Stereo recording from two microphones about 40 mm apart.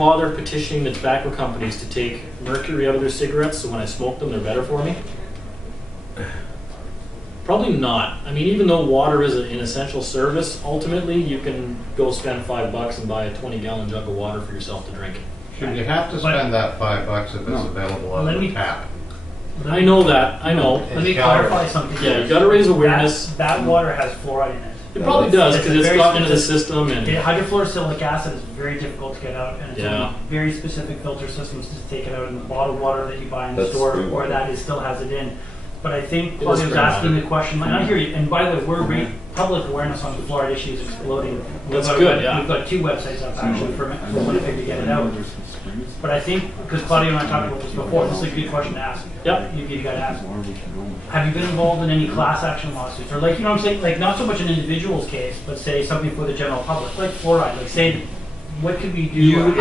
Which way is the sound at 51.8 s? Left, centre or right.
Left.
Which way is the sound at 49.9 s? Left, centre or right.
Left.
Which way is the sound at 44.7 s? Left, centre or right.
Left.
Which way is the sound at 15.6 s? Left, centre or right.
Centre.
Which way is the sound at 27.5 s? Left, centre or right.
Left.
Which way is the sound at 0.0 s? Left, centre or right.
Centre.